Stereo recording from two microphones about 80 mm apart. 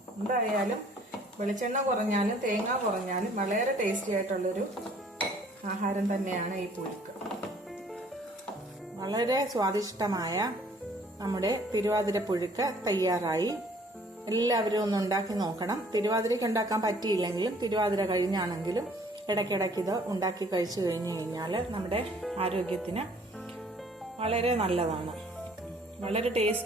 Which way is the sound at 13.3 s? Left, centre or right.
Right.